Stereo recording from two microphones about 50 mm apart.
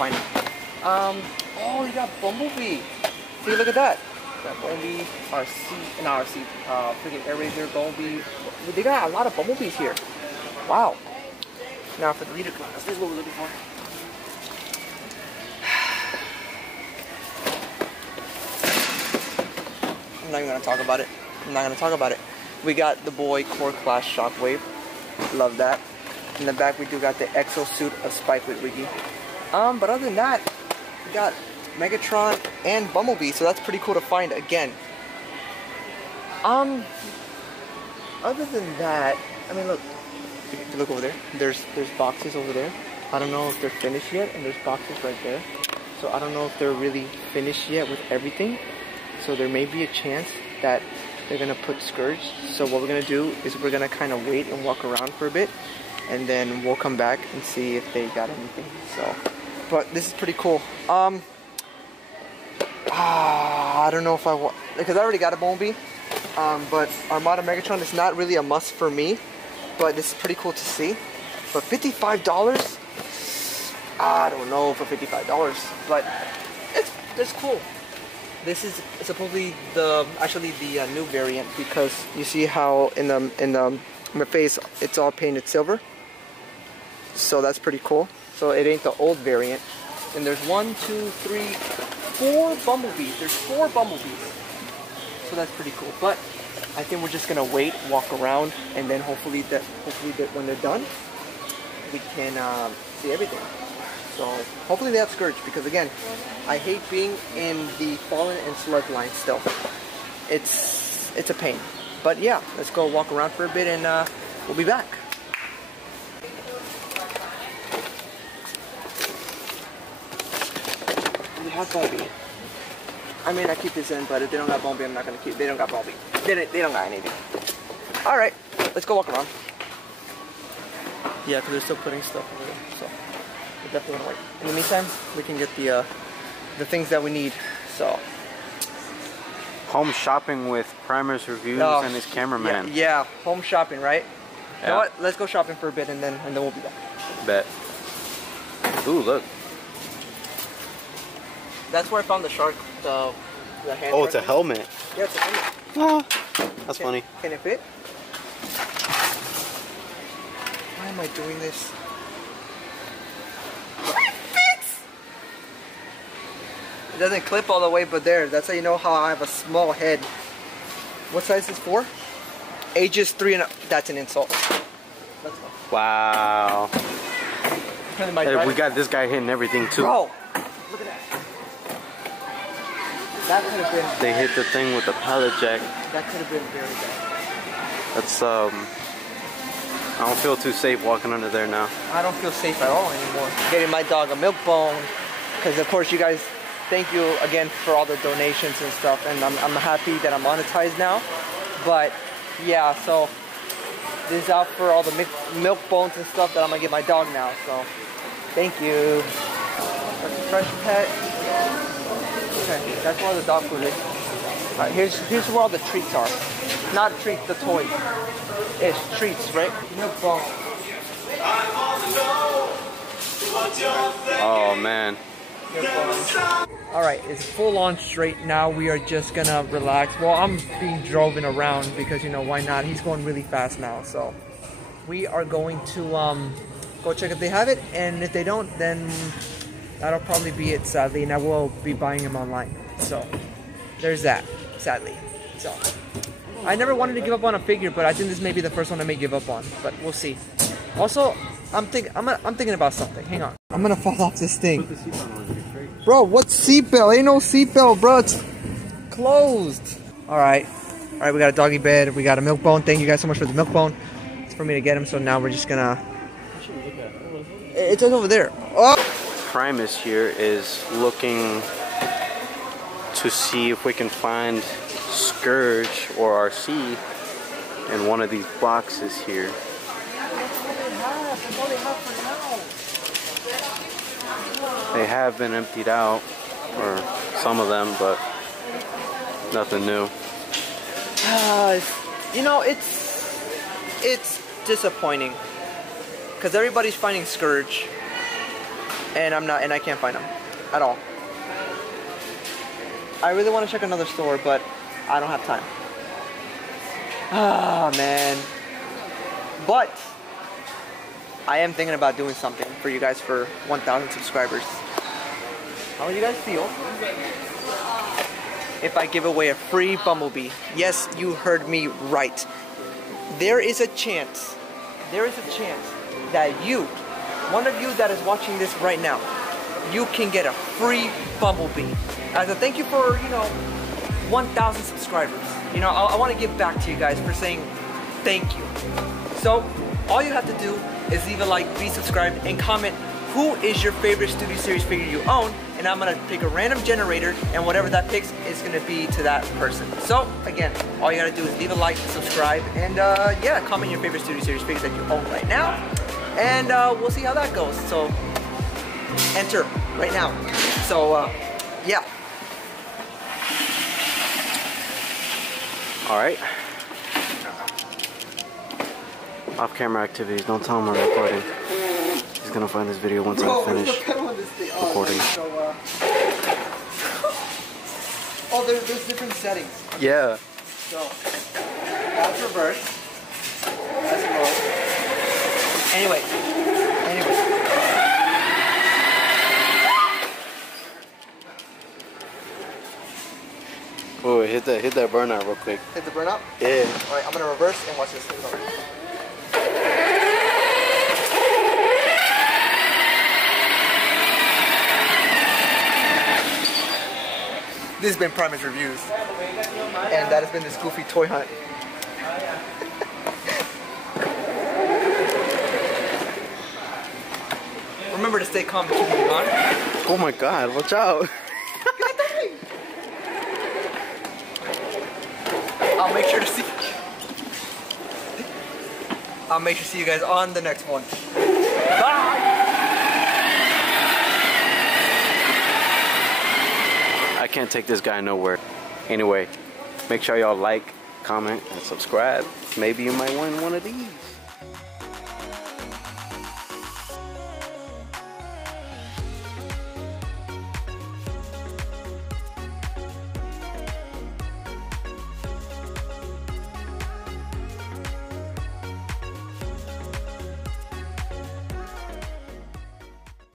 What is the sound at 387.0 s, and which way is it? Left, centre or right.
Vehicle, left.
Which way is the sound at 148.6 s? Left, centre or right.
Left.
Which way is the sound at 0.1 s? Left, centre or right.
Centre.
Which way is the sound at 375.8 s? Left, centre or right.
Centre.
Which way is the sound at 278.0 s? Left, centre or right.
Left.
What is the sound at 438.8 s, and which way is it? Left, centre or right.
Speech, centre.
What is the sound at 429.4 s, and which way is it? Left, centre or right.
Speech, centre.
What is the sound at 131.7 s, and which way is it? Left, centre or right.
Speech, left.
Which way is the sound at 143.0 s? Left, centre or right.
Left.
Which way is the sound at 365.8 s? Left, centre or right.
Centre.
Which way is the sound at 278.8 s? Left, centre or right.
Left.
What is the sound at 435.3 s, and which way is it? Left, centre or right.
Train, centre.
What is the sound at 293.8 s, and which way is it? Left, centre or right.
Speech, centre.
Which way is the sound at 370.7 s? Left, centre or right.
Left.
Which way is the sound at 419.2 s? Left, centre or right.
Left.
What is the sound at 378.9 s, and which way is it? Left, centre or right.
Speech, centre.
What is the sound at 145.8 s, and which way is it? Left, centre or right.
Speech, left.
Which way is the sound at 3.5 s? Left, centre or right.
Centre.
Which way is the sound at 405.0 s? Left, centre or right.
Centre.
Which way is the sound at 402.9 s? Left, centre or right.
Left.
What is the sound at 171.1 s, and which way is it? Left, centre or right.
Speech, left.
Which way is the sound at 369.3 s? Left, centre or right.
Left.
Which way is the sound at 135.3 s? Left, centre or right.
Left.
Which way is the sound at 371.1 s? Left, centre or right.
Centre.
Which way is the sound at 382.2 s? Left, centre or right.
Left.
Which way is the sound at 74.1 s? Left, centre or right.
Centre.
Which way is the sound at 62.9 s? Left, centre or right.
Centre.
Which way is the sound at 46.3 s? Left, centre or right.
Left.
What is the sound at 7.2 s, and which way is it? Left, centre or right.
Speech, centre.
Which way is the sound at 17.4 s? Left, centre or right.
Centre.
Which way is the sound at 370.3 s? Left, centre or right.
Left.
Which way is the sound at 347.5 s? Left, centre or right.
Centre.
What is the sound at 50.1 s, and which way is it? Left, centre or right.
Speech, left.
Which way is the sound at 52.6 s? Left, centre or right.
Centre.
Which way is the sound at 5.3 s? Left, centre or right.
Centre.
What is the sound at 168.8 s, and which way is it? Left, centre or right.
Speech, centre.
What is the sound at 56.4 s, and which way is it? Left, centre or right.
Speech, left.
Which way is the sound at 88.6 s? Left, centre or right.
Left.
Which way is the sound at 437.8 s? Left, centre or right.
Left.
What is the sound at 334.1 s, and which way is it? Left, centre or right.
Speech, centre.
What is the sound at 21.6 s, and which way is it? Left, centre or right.
Speech, left.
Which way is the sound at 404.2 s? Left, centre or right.
Centre.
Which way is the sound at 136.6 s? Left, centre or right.
Centre.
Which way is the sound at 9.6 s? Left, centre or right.
Centre.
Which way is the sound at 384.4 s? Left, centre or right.
Centre.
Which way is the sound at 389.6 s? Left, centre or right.
Centre.